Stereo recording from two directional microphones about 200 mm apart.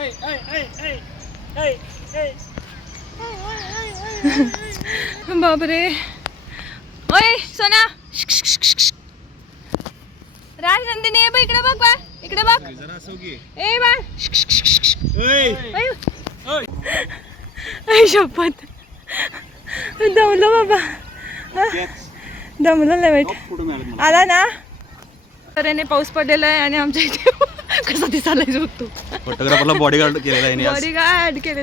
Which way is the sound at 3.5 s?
10° left (ahead or behind).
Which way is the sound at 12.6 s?
55° right (ahead or behind).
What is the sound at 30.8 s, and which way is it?
Speech, 15° right (ahead or behind).